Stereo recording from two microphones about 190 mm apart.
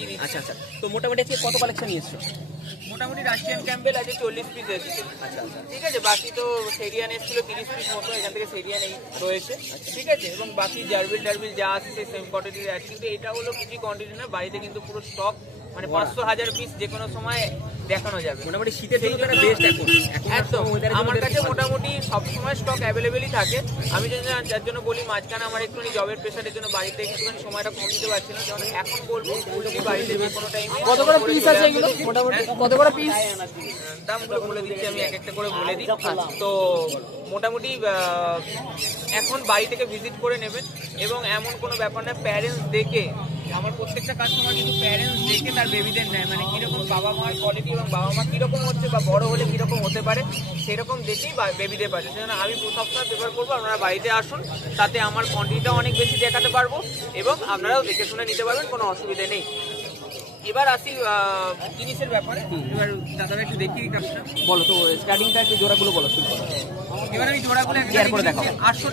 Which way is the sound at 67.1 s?
65° right (ahead or behind).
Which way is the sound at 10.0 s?
45° right (ahead or behind).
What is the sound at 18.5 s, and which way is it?
A man's voice, 65° left (ahead or behind).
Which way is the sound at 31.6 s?
30° left (ahead or behind).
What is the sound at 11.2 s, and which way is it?
Speech, 5° right (ahead or behind).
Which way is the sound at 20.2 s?
Centre (ahead or behind).